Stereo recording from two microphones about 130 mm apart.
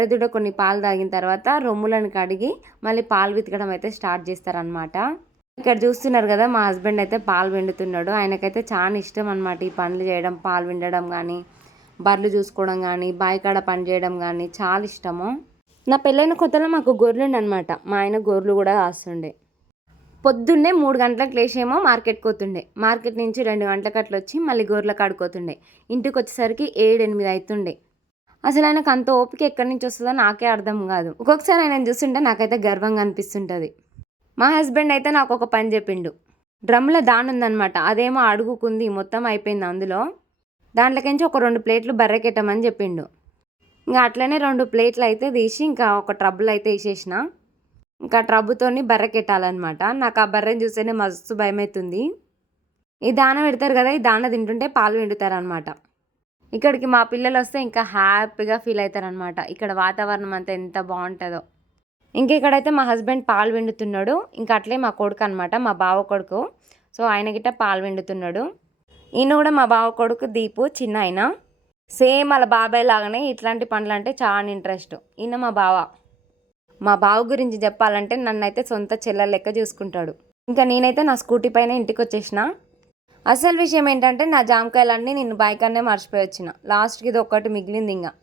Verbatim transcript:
దూడ కొన్ని పాలు తాగిన తర్వాత రొమ్ములను కడిగి మళ్ళీ పాలు వితకడం అయితే స్టార్ట్ చేస్తారనమాట. ఇక్కడ చూస్తున్నారు కదా మా హస్బెండ్ అయితే పాలు పిండుతున్నాడు. ఆయనకైతే చాలా ఇష్టం అనమాట ఈ పనులు చేయడం, పాలు పిండడం కానీ, బర్రెలు చూసుకోవడం కానీ, బాయికాడ పని చేయడం కానీ చాలా ఇష్టము. నా పెళ్ళైన కొత్తలో మాకు గొర్రెలు అనమాట. మా ఆయన గొర్రెలు కూడా కాస్తుండే. పొద్దున్నే మూడు గంటలకు లేచేమో మార్కెట్కి పోతుండే. మార్కెట్ నుంచి రెండు గంటలకు అట్లా వచ్చి మళ్ళీ గొర్రెల కాడుకోతుండే. ఇంటికి వచ్చేసరికి ఏడు ఎనిమిది అవుతుండే. అసలు ఆయనకు అంత ఓపిక ఎక్కడి నుంచి వస్తుందో నాకే అర్థం కాదు. ఒక్కొక్కసారి ఆయన చూస్తుంటే నాకైతే గర్వంగా అనిపిస్తుంటుంది. మా హస్బెండ్ అయితే నాకు ఒక పని చెప్పిండు. డ్రమ్లో దాని ఉందనమాట, అదేమో అడుగుకుంది, మొత్తం అయిపోయింది. అందులో దాంట్లోకించి ఒక రెండు ప్లేట్లు బర్రెకెట్టమని చెప్పిండు. ఇంకా అట్లనే రెండు ప్లేట్లు అయితే తీసి ఇంకా ఒక ట్రబ్బులు అయితే వేసేసిన. ఇంకా ట్రబ్బుతోని బర్రెకెట్టాలన్నమాట. నాకు ఆ బర్రెని చూస్తేనే మస్తు భయం అవుతుంది. ఈ దాన పెడతారు కదా, ఈ దాన తింటుంటే పాలు పిండుతారనమాట. ఇక్కడికి మా పిల్లలు వస్తే ఇంకా హ్యాపీగా ఫీల్ అవుతారనమాట. ఇక్కడ వాతావరణం అంతా ఎంత బాగుంటుందో. ఇంకా ఇక్కడైతే మా హస్బెండ్ పాలు పిండుతున్నాడు. ఇంకా అట్లే మా కొడుకు అనమాట, మా బావ కొడుకు. సో ఆయన గిట్ట పాలు పిండుతున్నాడు. ఈయన కూడా మా బావ కొడుకు దీపు, చిన్న ఆయన. సేమ్ వాళ్ళ బాబాయ్ లాగానే ఇట్లాంటి పనులు అంటే చాలా ఇంట్రెస్ట్. ఈయన మా బావ. మా బావ గురించి చెప్పాలంటే నన్నైతే సొంత చెల్లెల లెక్క చూసుకుంటాడు. ఇంకా నేనైతే నా స్కూటీ పైన ఇంటికి వచ్చేసిన. అసలు విషయం ఏంటంటే నా జామకాయలన్నీ నేను బైక్ అన్నే మర్చిపోయి వచ్చిన. లాస్ట్కి ఇది ఒక్కటి మిగిలింది. ఇంకా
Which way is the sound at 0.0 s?
25° right (ahead or behind).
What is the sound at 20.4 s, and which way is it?
A woman's voice, 20° right (ahead or behind).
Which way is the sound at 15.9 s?
25° right (ahead or behind).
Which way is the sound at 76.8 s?
30° right (ahead or behind).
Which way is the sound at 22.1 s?
20° right (ahead or behind).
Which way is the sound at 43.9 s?
5° right (ahead or behind).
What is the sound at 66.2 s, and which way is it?
A woman's voice, 10° right (ahead or behind).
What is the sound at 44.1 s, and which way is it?
A woman's voice, 15° right (ahead or behind).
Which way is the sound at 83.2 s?
30° right (ahead or behind).